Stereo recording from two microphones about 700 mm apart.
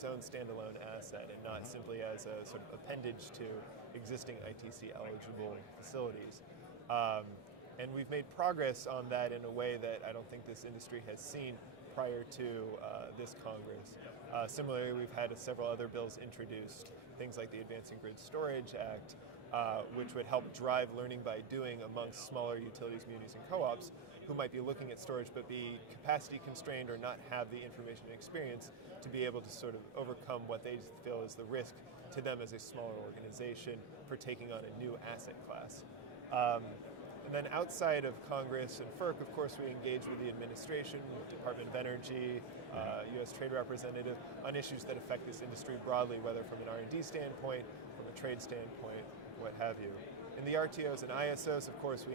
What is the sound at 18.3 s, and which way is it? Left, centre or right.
Speech, right.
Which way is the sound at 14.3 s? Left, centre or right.
Right.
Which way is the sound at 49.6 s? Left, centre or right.
Right.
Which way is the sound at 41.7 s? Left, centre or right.
Right.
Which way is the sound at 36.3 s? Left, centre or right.
Right.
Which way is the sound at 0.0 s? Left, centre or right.
Right.